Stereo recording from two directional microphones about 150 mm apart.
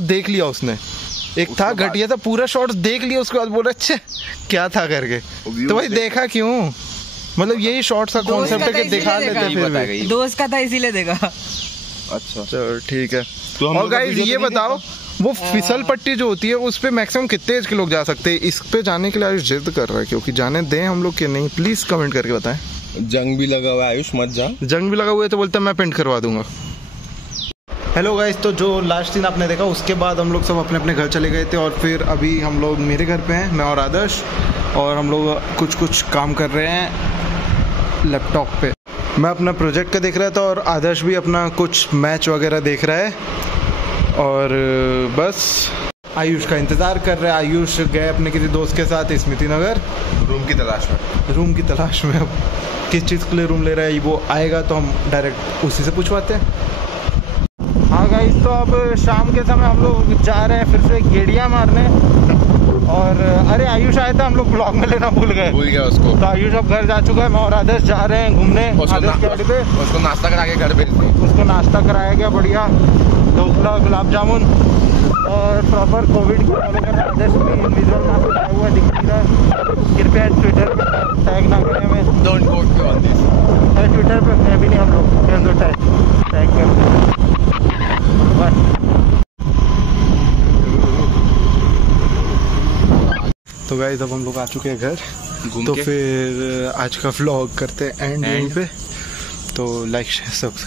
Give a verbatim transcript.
देख लिया उसने, एक था घटिया था, पूरा शॉट देख लिया, उसके बाद बोला अच्छा क्या था करके। तो भाई देखा क्यों, मतलब यही शॉर्ट्स का कॉन्सेप्ट है कि दिखा लेते फिर दोस्त का था इसीलिए देखा। अच्छा चलो ठीक है। और गाइस ये बताओ वो फिसल पट्टी जो होती है उस पे मैक्सिमम कितने एज के लोग जा सकते हैं? इस पे जाने के लिए आयुष जिद कर रहा है, क्योंकि जाने दें हम लोग कि नहीं, प्लीज कमेंट करके बताएं। जंग भी लगा हुआ है आयुष, मत जा। जंग भी लगा हुआ है तो बोलता मैं पेंट करवा दूंगा। हेलो गाइस, तो जो लास्ट सीन आपने देखा उसके बाद हम लोग सब अपने अपने घर चले गए थे और फिर अभी हम लोग मेरे घर पे हैं, मैं और आदर्श, और हम लोग कुछ कुछ काम कर रहे हैं लैपटॉप पे। मैं अपना प्रोजेक्ट का देख रहा था और आदर्श भी अपना कुछ मैच वगैरह देख रहा है, और बस आयुष का इंतज़ार कर रहा है। आयुष गए अपने किसी दोस्त के साथ स्मृति नगर रूम की तलाश में रूम की तलाश में अब किस चीज़ के लिए रूम ले रहा है वो आएगा तो हम डायरेक्ट उसी से पूछवाते हैं। हाँ गाइस, तो अब शाम के समय हम लोग जा रहे हैं फिर से गेड़िया मारने। और अरे आयुष आया था, हम लोग ब्लॉग में लेना भूल गए भूल गया उसको। तो आयुष अब घर जा चुका है, मैं और आदर्श जा रहे हैं घूमने आदर्श के गाड़ी पे। उसको नाश्ता करा के घर भेजते हैं। उसको नाश्ता कराया गया बढ़िया, ढोकला गुलाब जामुन और प्रॉपर कोविड की फॉलो कर रहा है। आदर्श भी इंडिविजुअल मास्क लगाया हुआ है, दिख रहा है। कृपया ट्विटर पर टैग ना करें हमें, don't go on this. Twitter पर मैं भी नहीं, हम लोग कर दो टैग टैग कर बस। तो गाइस अब हम लोग आ चुके हैं घर, तो फिर आज का व्लॉग करते हैं एंड यहीं पे। तो लाइक शेयर सब्सक्राइब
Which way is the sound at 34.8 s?
15° left (ahead or behind).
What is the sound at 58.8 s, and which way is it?
Speech, 5° right (ahead or behind).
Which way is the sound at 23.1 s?
90° left.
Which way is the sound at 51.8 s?
5° right (ahead or behind).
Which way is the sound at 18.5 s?
25° left (ahead or behind).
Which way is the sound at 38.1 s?
10° left (ahead or behind).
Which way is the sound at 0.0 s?
10° right (ahead or behind).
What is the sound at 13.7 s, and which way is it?
Speech, 10° left (ahead or behind).